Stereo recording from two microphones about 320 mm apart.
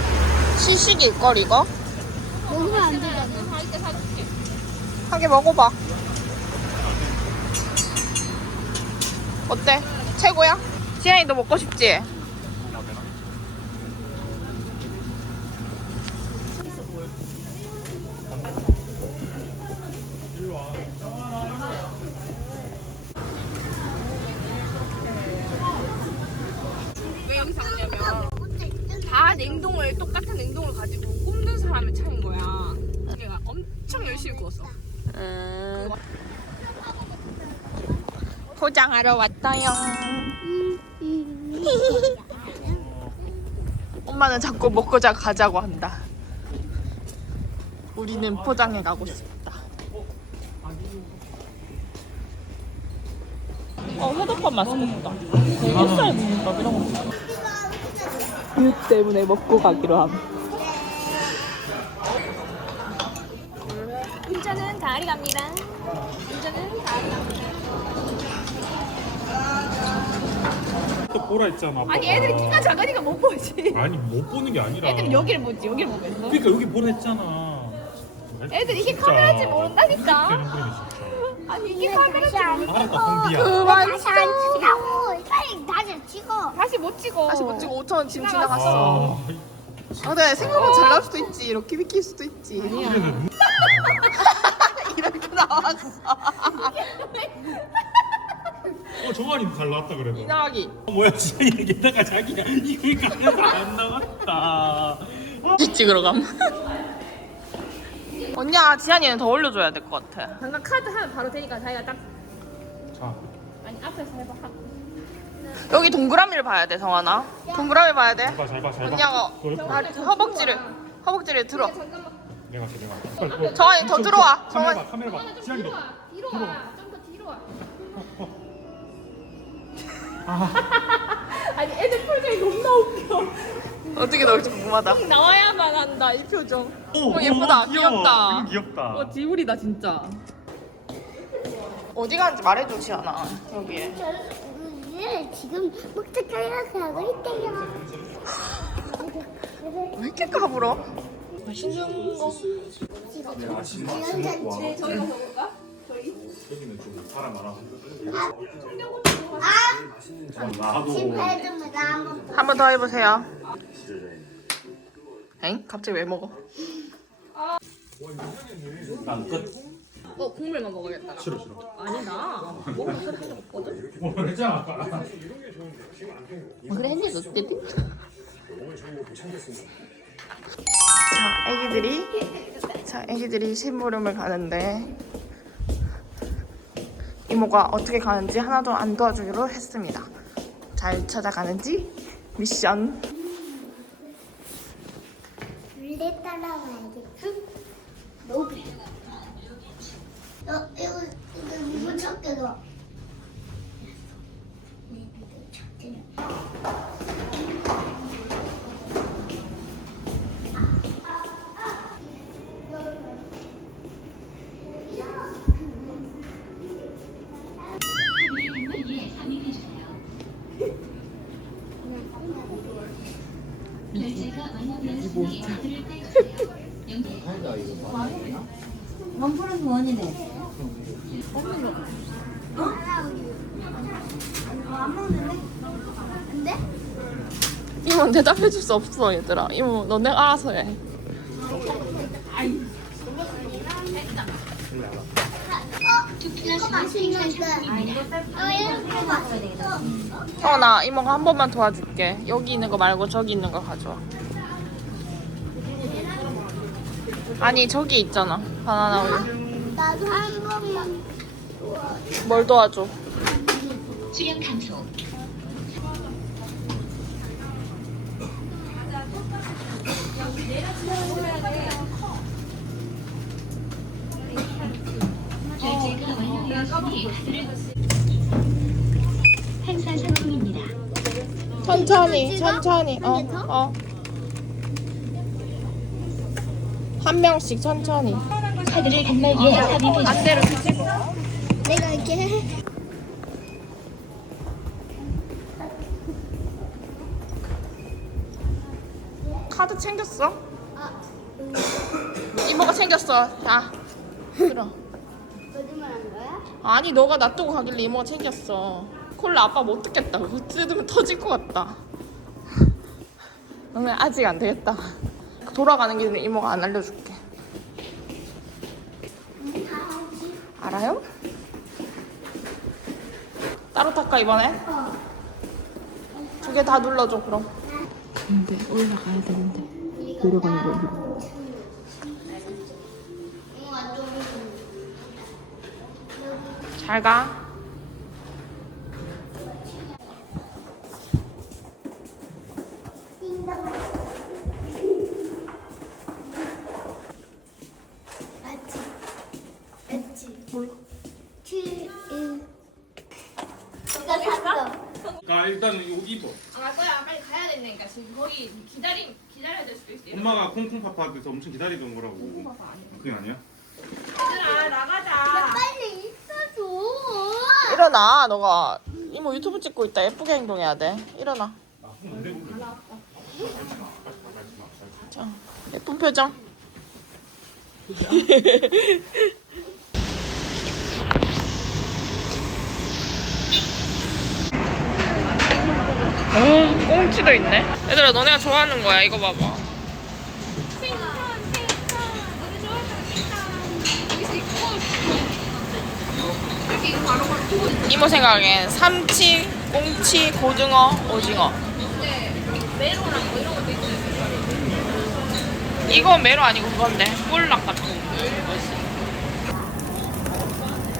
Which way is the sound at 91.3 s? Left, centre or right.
Centre.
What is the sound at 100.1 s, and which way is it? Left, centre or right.
Speech, centre.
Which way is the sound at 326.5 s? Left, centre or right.
Centre.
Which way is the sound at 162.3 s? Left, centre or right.
Centre.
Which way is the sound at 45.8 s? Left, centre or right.
Centre.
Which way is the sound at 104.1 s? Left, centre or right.
Centre.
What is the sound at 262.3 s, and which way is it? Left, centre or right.
Speech, centre.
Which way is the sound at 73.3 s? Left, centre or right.
Centre.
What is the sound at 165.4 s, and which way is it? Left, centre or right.
A woman's voice, centre.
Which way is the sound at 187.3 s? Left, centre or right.
Centre.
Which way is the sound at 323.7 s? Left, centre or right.
Right.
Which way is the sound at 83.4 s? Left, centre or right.
Centre.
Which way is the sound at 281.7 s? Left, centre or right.
Centre.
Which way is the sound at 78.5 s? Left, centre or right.
Right.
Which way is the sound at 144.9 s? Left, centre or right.
Centre.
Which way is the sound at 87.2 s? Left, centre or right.
Centre.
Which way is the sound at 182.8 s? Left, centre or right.
Centre.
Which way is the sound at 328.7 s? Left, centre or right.
Right.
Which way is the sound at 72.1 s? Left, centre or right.
Right.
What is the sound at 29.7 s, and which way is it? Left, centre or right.
Vehicle, right.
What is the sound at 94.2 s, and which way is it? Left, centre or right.
Snicker, centre.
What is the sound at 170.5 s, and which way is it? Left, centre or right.
A man's voice, centre.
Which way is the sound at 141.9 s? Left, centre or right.
Centre.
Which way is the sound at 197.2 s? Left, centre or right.
Centre.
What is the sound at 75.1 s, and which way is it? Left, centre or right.
A woman's voice, right.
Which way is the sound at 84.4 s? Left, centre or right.
Centre.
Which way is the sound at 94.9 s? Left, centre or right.
Centre.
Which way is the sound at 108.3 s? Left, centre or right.
Centre.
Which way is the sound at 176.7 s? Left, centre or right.
Centre.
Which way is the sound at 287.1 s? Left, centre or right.
Centre.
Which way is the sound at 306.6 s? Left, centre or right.
Centre.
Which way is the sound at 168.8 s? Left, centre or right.
Centre.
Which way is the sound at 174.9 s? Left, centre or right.
Centre.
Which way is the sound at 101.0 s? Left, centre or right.
Left.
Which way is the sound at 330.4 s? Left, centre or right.
Centre.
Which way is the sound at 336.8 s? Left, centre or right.
Centre.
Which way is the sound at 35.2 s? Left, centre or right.
Centre.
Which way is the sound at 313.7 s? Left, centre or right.
Centre.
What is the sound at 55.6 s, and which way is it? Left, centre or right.
Speech, centre.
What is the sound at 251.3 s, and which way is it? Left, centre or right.
Speech, centre.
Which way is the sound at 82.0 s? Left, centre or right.
Right.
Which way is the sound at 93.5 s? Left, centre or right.
Centre.